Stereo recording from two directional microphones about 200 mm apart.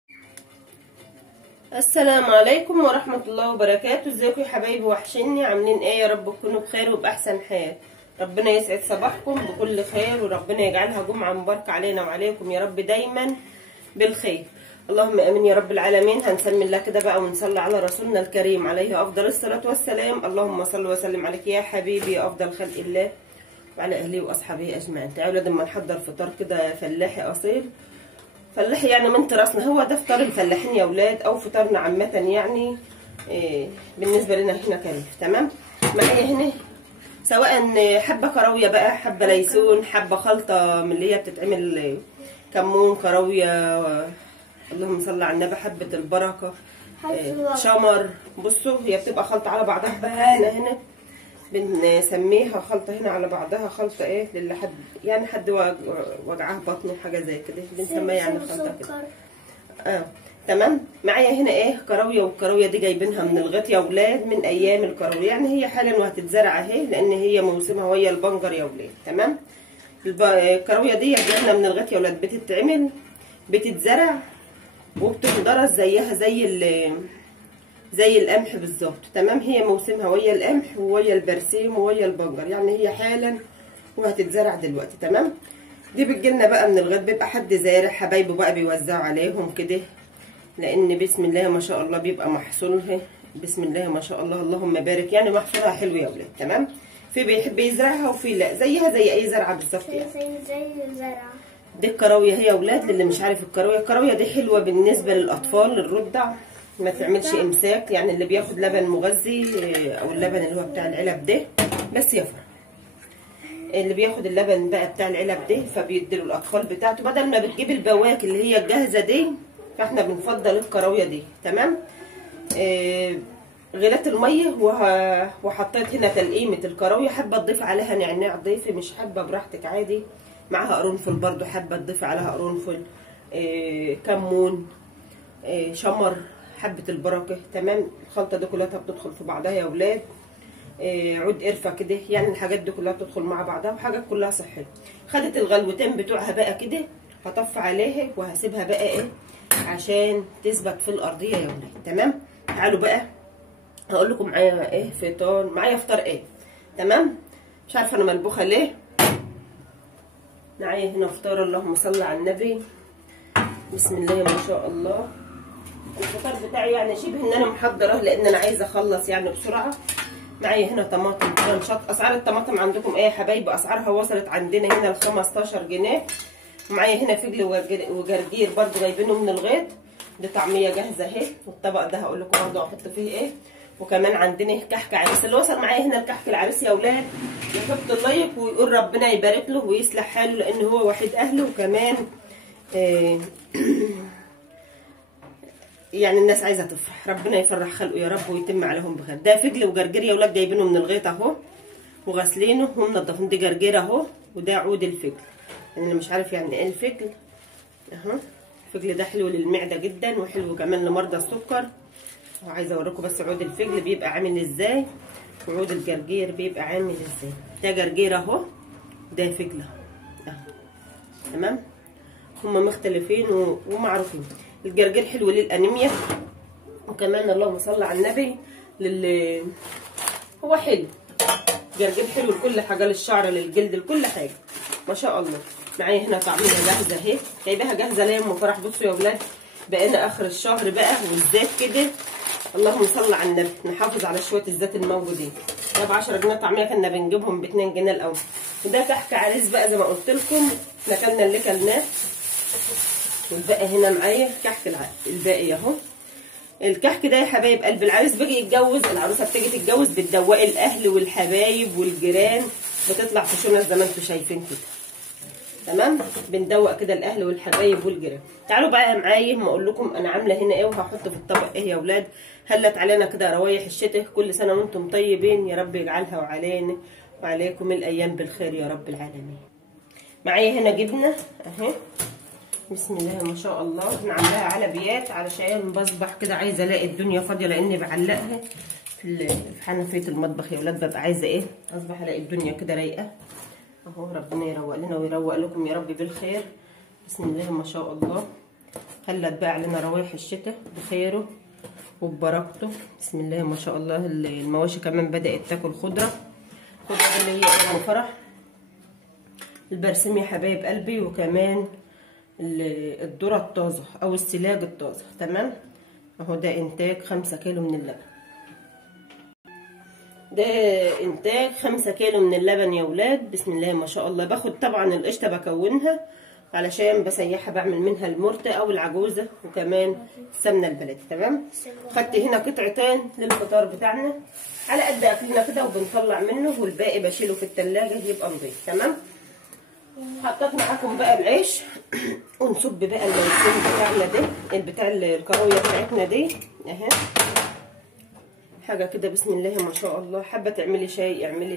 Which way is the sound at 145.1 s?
40° right (ahead or behind).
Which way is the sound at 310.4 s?
30° left (ahead or behind).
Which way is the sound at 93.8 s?
45° right (ahead or behind).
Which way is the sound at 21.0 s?
40° right (ahead or behind).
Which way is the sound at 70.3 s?
40° right (ahead or behind).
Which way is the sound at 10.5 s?
35° right (ahead or behind).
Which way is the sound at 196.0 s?
40° right (ahead or behind).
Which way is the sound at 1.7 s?
35° right (ahead or behind).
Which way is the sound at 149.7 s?
35° right (ahead or behind).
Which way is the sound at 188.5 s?
50° right (ahead or behind).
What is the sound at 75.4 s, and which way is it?
Speech, 40° right (ahead or behind).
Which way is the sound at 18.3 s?
45° right (ahead or behind).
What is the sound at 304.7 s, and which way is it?
Speech, 50° left (ahead or behind).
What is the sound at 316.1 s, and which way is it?
Speech, 35° left (ahead or behind).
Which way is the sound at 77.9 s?
40° right (ahead or behind).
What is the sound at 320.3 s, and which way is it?
Speech, 30° right (ahead or behind).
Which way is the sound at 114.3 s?
35° right (ahead or behind).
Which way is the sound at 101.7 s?
40° right (ahead or behind).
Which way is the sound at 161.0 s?
45° right (ahead or behind).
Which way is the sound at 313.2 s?
30° left (ahead or behind).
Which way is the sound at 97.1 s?
40° right (ahead or behind).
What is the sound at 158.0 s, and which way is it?
A woman's voice, 40° right (ahead or behind).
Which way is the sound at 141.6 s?
40° right (ahead or behind).